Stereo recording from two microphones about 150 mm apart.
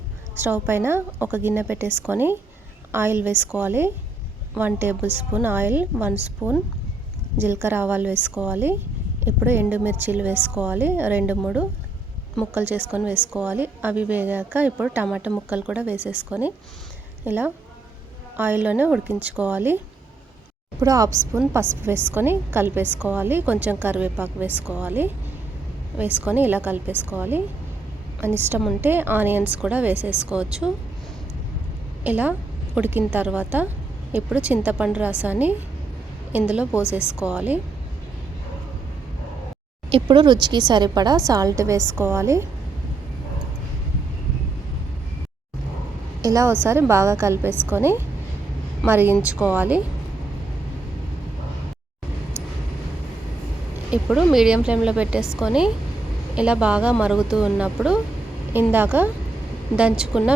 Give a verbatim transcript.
Stove పైన ఒక గిన్నె పెట్టేసుకొని ఆయిల్ వేసుకోవాలి. One table spoon oil, one spoon జీలకర్ర ఆవాలు వేసుకోవాలి. ఇప్పుడు ఎండుమిర్చీలు వేసుకోవాలి. రెండు మూడు ముక్కలు చేసుకొని వేసుకోవాలి. అవి వేగాక ఇప్పుడు టమాటా ముక్కలు కూడా వేసేసుకొని ఇలా ఆయిల్లోనే ఉడికించుకోవాలి. ఇప్పుడు హాఫ్ స్పూన్ పసుపు వేసుకొని కలిపేసుకోవాలి. కొంచెం కరివేపాకు వేసుకోవాలి. వేసుకొని ఇలా కలిపేసుకోవాలి. మన ఇష్టం ఉంటే ఆనియన్స్ కూడా వేసేసుకోవచ్చు. ఇలా ఉడికిన తర్వాత ఇప్పుడు చింతపండు రసాన్ని ఇందులో పోసేసుకోవాలి. ఇప్పుడు రుచికి సరిపడా సాల్ట్ వేసుకోవాలి. ఇలా ఒకసారి బాగా కలిపేసుకొని మరిగించుకోవాలి. ఇప్పుడు మీడియం ఫ్లేమ్లో పెట్టేసుకొని ఇలా బాగా మరుగుతూ ఉన్నప్పుడు ఇందాక దంచుకున్న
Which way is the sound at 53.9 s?
5° right (ahead or behind).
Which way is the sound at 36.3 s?
10° right (ahead or behind).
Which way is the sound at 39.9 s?
35° right (ahead or behind).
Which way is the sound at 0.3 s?
10° right (ahead or behind).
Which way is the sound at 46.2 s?
20° right (ahead or behind).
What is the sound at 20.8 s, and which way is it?
A woman's voice, 20° right (ahead or behind).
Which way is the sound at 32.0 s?
10° right (ahead or behind).